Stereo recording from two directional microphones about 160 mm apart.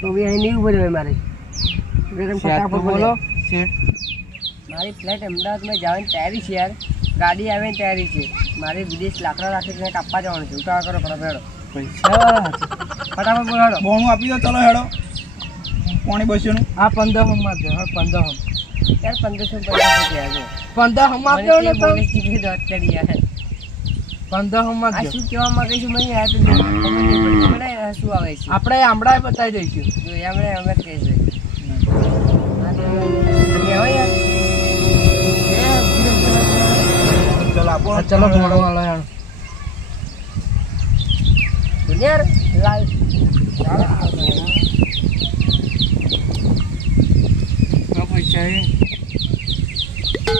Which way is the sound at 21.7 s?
Centre (ahead or behind).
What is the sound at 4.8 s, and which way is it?
Speech, 5° right (ahead or behind).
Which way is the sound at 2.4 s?
20° left (ahead or behind).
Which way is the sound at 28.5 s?
20° left (ahead or behind).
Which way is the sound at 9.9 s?
10° right (ahead or behind).